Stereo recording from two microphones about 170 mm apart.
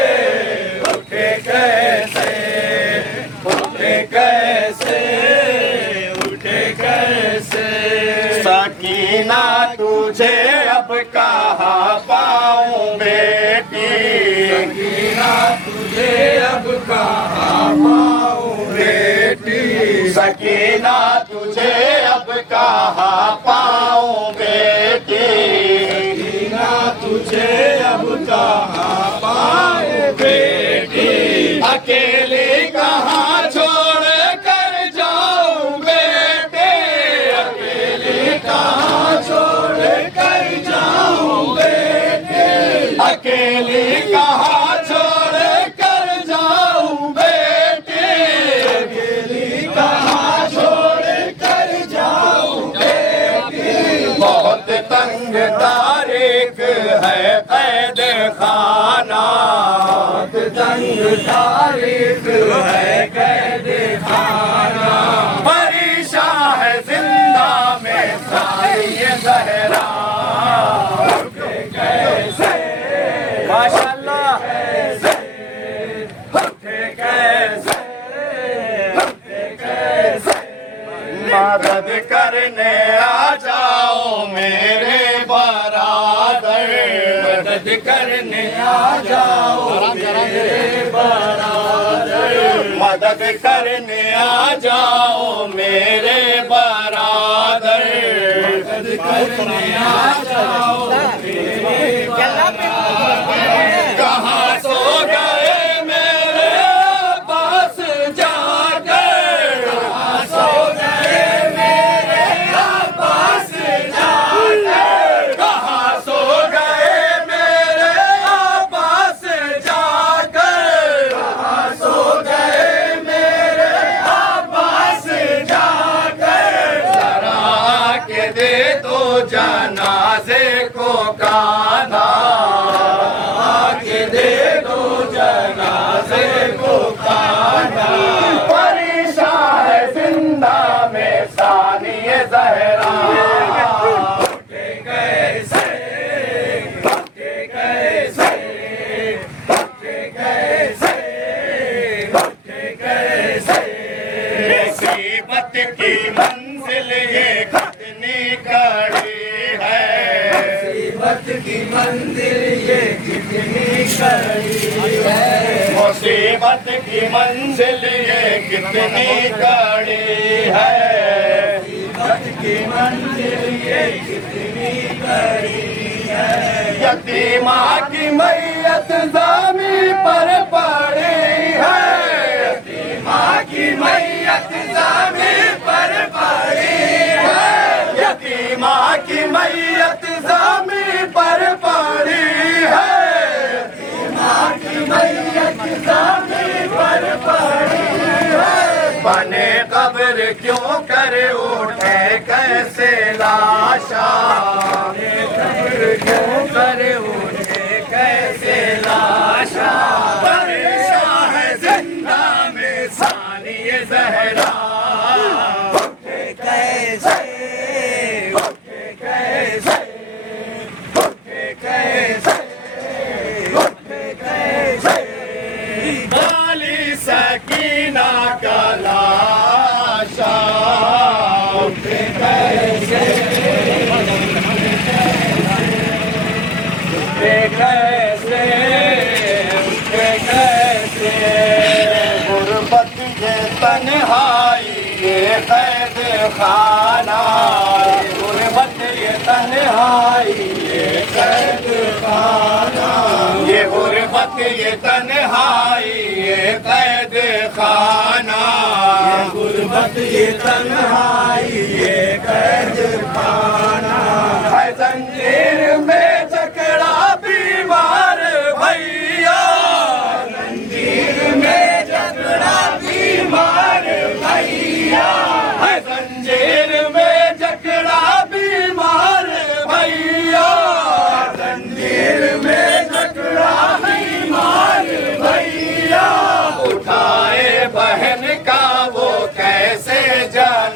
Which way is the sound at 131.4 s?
10° right (ahead or behind).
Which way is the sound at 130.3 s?
15° right (ahead or behind).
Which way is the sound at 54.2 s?
25° right (ahead or behind).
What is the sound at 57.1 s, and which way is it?
Chant, 5° left (ahead or behind).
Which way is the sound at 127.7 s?
5° left (ahead or behind).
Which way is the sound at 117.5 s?
Centre (ahead or behind).